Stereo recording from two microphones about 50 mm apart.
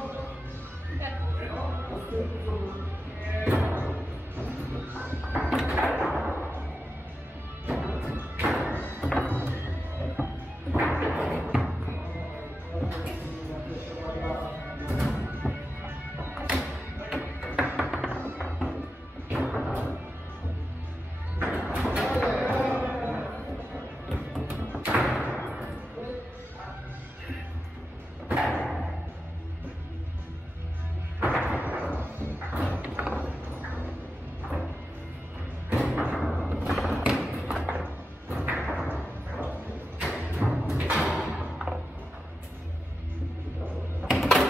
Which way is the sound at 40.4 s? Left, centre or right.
Centre.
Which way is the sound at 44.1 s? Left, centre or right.
Centre.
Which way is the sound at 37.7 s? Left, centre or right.
Right.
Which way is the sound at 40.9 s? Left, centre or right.
Centre.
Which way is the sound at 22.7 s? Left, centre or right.
Right.